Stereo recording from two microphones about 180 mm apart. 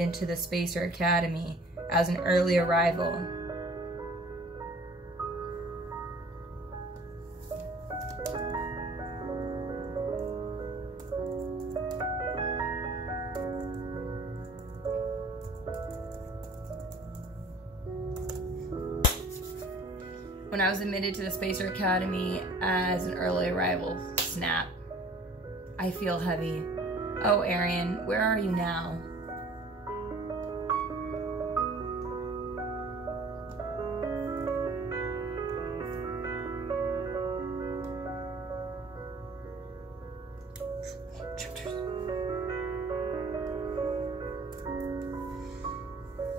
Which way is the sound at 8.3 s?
30° right (ahead or behind).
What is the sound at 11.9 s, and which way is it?
Music, 20° right (ahead or behind).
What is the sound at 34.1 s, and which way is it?
Music, 15° right (ahead or behind).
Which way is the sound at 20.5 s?
5° left (ahead or behind).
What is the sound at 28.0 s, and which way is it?
Speech, 5° left (ahead or behind).